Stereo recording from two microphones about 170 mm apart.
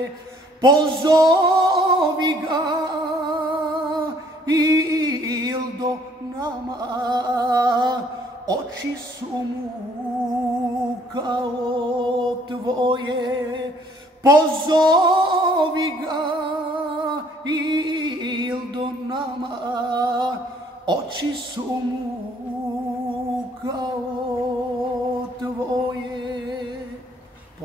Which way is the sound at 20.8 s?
25° right (ahead or behind).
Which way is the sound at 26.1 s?
25° right (ahead or behind).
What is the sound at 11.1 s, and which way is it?
Music, 25° right (ahead or behind).